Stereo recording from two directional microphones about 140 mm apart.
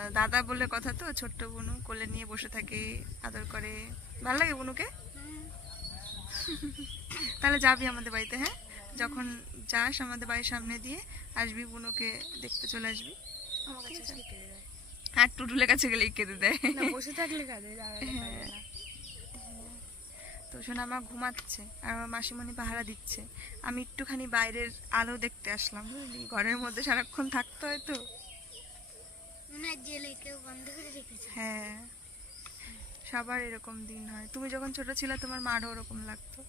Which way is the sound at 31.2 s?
15° right (ahead or behind).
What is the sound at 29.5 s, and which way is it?
Speech, 10° left (ahead or behind).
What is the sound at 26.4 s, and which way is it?
Speech, 15° right (ahead or behind).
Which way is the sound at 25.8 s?
25° right (ahead or behind).